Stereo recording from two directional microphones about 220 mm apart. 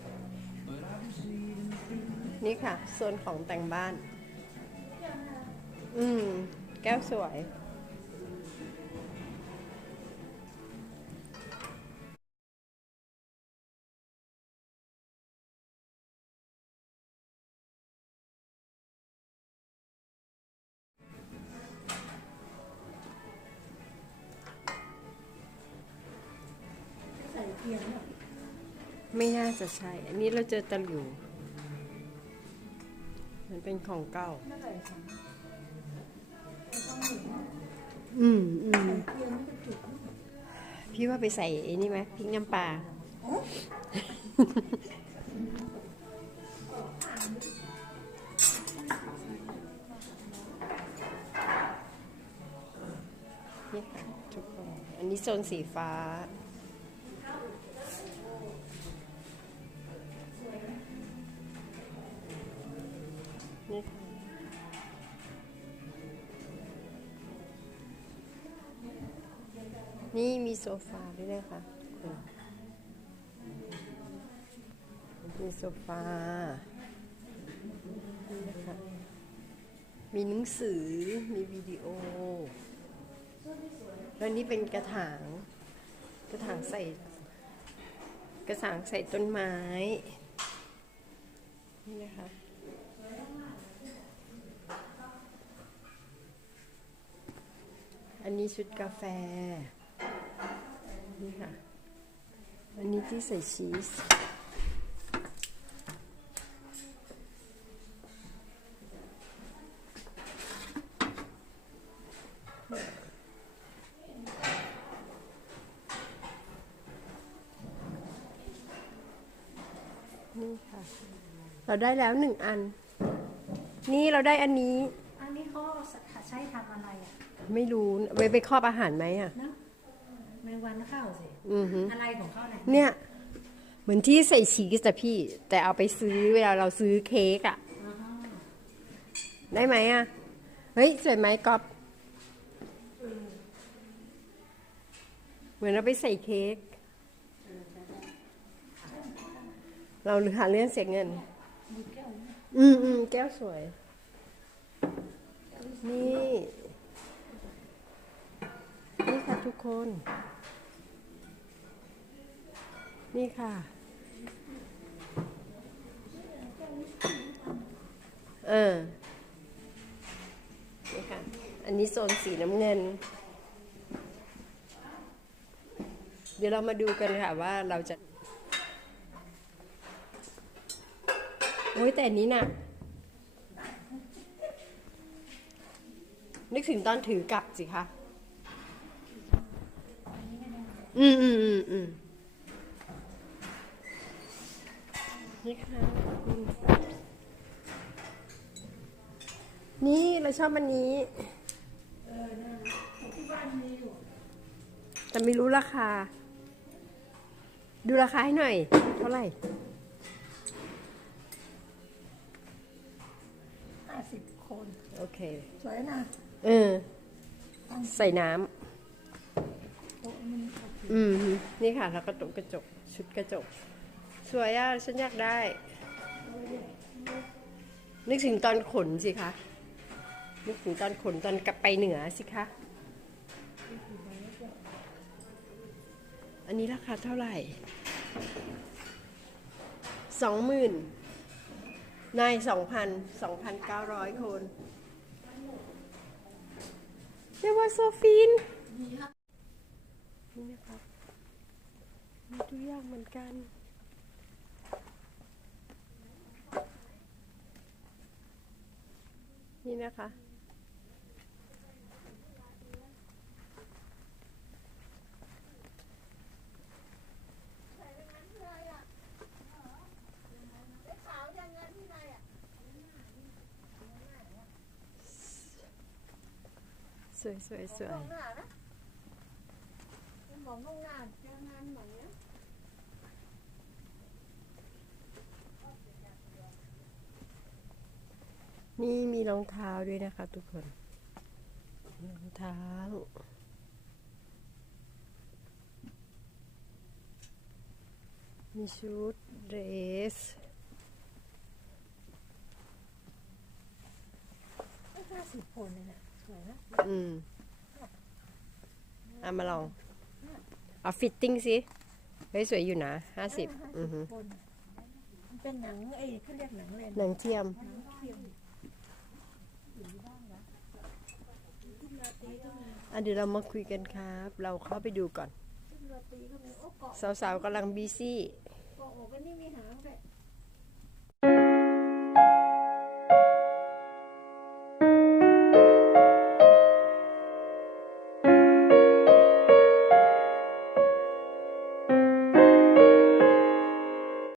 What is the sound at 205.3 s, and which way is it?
A woman's voice, 10° right (ahead or behind).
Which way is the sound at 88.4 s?
Centre (ahead or behind).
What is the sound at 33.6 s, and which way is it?
A woman's voice, centre (ahead or behind).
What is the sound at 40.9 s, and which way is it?
A woman's voice, centre (ahead or behind).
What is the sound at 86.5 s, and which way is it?
A woman's voice, centre (ahead or behind).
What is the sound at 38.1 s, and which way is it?
Speech, 45° right (ahead or behind).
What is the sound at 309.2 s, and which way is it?
A woman's voice, centre (ahead or behind).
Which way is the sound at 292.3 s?
5° left (ahead or behind).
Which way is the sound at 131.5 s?
5° right (ahead or behind).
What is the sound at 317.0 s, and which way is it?
Speech, 15° left (ahead or behind).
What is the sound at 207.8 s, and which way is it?
A woman's voice, 15° right (ahead or behind).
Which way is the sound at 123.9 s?
5° right (ahead or behind).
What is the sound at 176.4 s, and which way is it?
Speech, centre (ahead or behind).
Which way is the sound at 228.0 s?
5° left (ahead or behind).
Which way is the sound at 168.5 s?
5° right (ahead or behind).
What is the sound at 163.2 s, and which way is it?
Speech, centre (ahead or behind).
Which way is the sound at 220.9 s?
Centre (ahead or behind).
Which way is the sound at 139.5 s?
10° right (ahead or behind).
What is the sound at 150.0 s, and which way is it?
A woman's voice, 10° right (ahead or behind).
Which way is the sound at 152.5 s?
15° right (ahead or behind).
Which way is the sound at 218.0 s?
10° right (ahead or behind).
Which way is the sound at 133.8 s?
30° right (ahead or behind).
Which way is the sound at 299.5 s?
5° left (ahead or behind).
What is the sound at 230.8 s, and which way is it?
A woman's voice, 5° left (ahead or behind).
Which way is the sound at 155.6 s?
10° right (ahead or behind).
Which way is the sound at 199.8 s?
20° right (ahead or behind).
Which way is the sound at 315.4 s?
25° left (ahead or behind).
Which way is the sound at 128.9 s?
10° right (ahead or behind).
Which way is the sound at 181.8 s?
30° right (ahead or behind).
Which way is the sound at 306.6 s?
5° right (ahead or behind).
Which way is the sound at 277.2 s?
5° right (ahead or behind).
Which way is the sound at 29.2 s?
Centre (ahead or behind).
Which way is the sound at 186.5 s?
5° left (ahead or behind).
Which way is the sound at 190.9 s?
Centre (ahead or behind).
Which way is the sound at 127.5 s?
Centre (ahead or behind).